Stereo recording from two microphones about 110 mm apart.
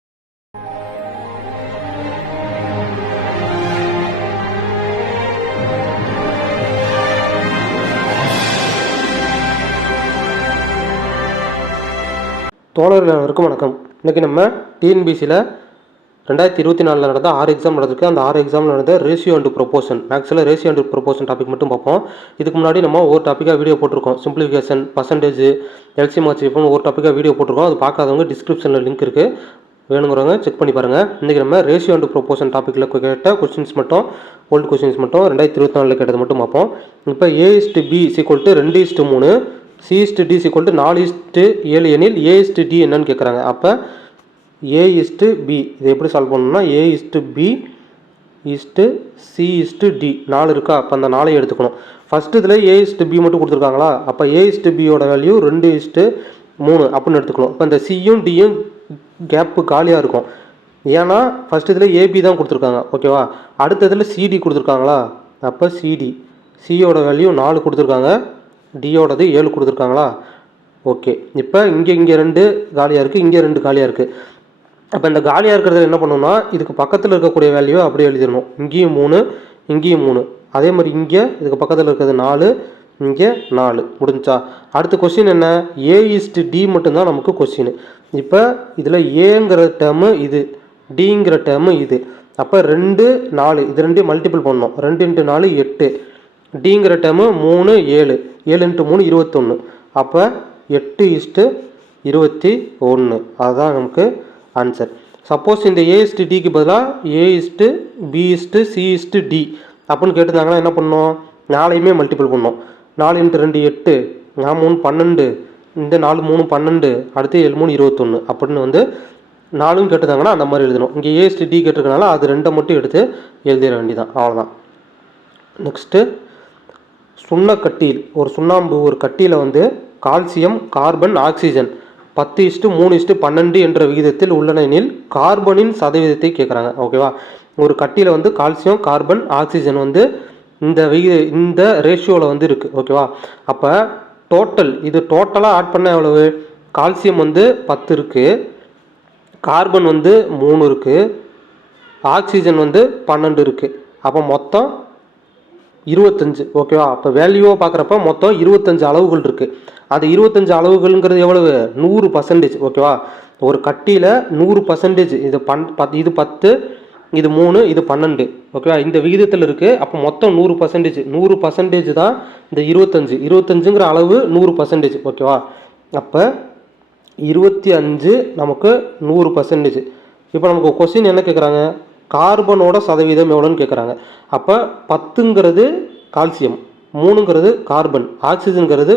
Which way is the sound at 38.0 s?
20° right (ahead or behind).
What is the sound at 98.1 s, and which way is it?
A man's voice, 25° right (ahead or behind).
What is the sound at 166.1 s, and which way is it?
A man's voice, 50° right (ahead or behind).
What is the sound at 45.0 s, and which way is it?
Speech, 35° right (ahead or behind).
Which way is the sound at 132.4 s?
70° right (ahead or behind).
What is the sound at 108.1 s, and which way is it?
Speech, 70° right (ahead or behind).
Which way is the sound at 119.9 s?
20° right (ahead or behind).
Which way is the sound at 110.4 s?
20° right (ahead or behind).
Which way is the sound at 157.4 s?
10° right (ahead or behind).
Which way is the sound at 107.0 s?
55° right (ahead or behind).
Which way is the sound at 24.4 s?
60° right (ahead or behind).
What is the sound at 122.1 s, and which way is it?
Speech, 30° right (ahead or behind).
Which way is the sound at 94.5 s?
30° right (ahead or behind).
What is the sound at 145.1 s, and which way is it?
A man's voice, 15° right (ahead or behind).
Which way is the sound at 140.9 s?
55° right (ahead or behind).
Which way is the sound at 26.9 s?
55° right (ahead or behind).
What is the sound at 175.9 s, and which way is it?
A man's voice, 25° right (ahead or behind).